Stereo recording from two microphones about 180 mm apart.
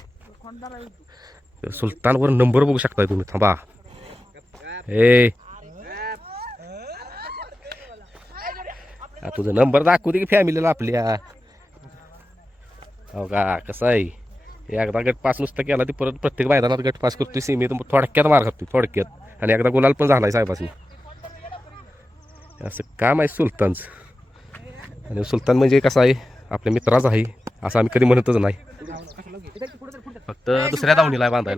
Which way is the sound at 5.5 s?
45° right (ahead or behind).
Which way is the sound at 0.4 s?
25° left (ahead or behind).